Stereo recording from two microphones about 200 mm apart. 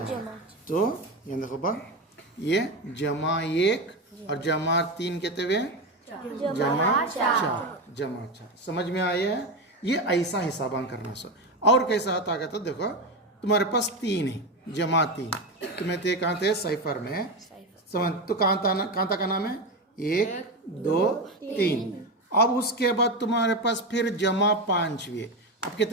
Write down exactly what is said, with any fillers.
तो ये देखो बा ये जमा एक और जमा तीन कहते हुए जमा चार जमा चार समझ में आया है। ये ऐसा हिसाबान करना सर। और कैसा आता है तो देखो तुम्हारे पास तीन है जमा तीन तुम्हें थे कहाँ थे साइफर में समझ तो कहाँ था कहाँ था का नाम है एक दो तीन। अब उसके बाद तुम्हारे पास फिर जमा पांच भी है। अब कितने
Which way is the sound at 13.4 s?
60° left (ahead or behind).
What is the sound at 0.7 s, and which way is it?
Speech, 45° left (ahead or behind).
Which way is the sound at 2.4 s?
60° left (ahead or behind).